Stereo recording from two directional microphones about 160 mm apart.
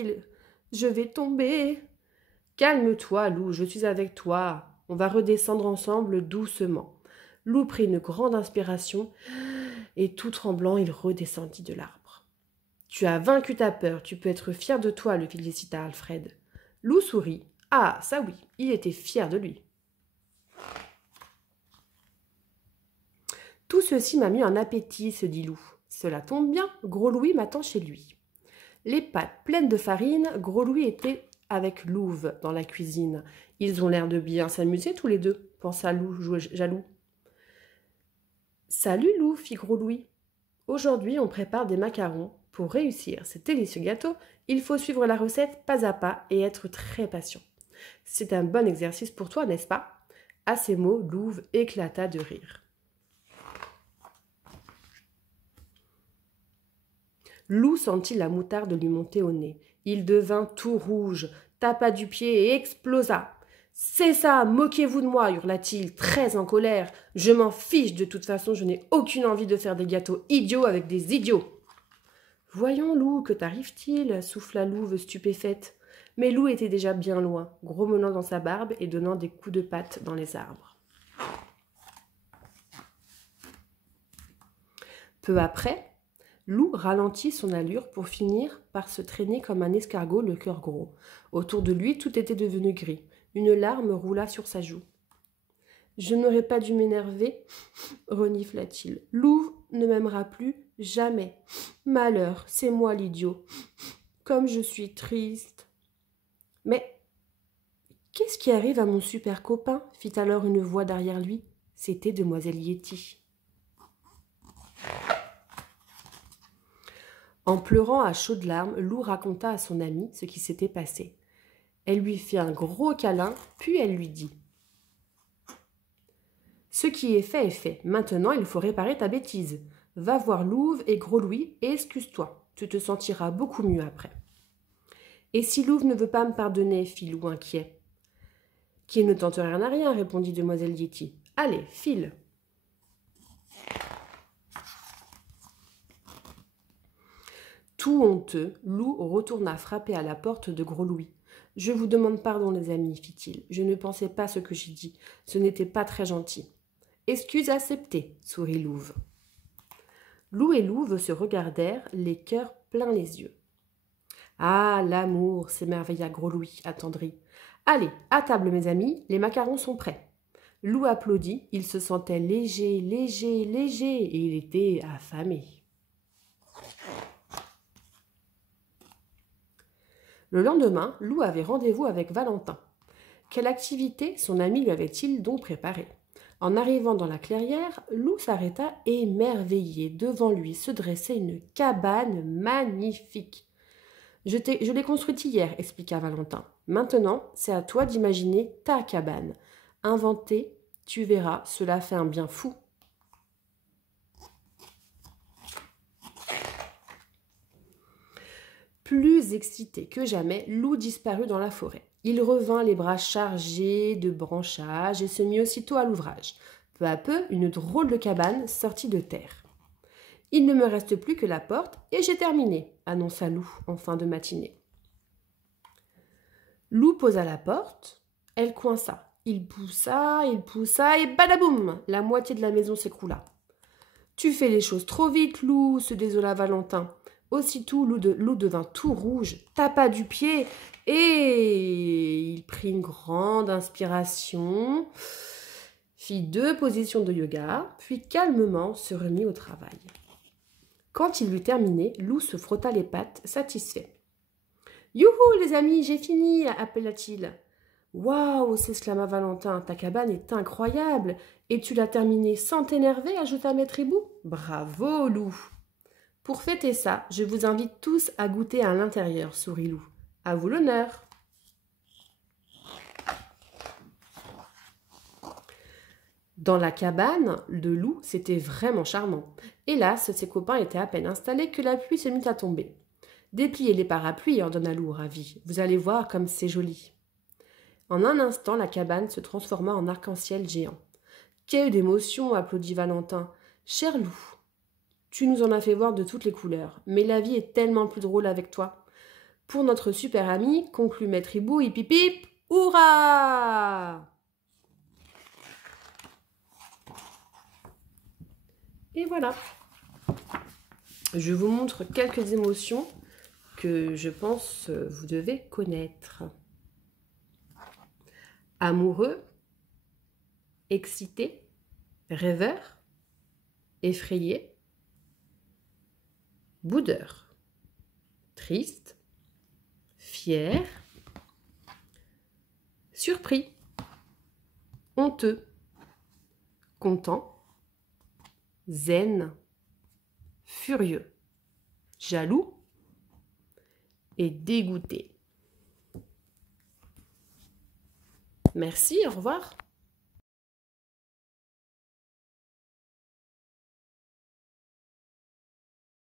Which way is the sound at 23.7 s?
15° right (ahead or behind).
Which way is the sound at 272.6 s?
5° right (ahead or behind).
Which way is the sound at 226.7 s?
30° right (ahead or behind).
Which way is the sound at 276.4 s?
20° right (ahead or behind).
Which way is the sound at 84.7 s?
15° right (ahead or behind).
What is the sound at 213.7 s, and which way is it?
Speech, 25° right (ahead or behind).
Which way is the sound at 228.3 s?
35° right (ahead or behind).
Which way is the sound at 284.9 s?
25° right (ahead or behind).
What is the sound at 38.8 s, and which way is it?
Speech, centre (ahead or behind).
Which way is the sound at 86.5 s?
15° right (ahead or behind).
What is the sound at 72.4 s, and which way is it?
Speech, centre (ahead or behind).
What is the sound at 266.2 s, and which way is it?
Speech, 25° right (ahead or behind).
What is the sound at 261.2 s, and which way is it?
Speech, 25° right (ahead or behind).